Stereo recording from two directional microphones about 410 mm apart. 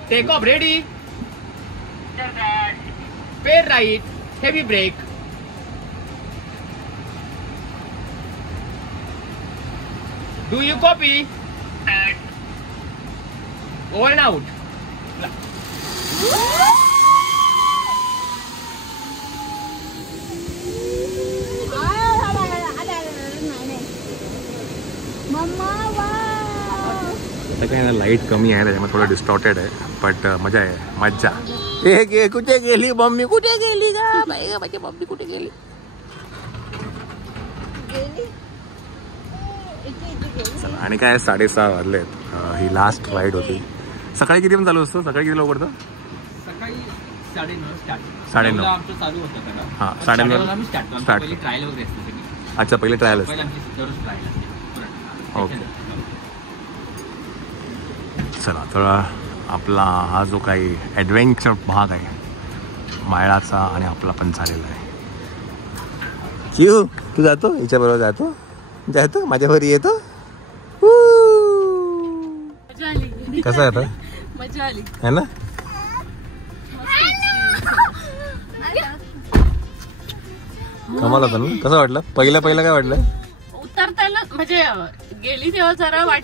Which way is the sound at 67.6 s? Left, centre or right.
Centre.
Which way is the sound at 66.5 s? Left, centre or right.
Centre.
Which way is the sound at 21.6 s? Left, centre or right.
Centre.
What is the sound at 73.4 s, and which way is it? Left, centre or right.
A man's voice, centre.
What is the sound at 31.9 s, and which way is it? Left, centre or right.
Speech, centre.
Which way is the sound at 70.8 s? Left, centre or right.
Centre.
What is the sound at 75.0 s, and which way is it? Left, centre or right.
A man's voice, centre.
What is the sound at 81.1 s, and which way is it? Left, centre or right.
A man's voice, centre.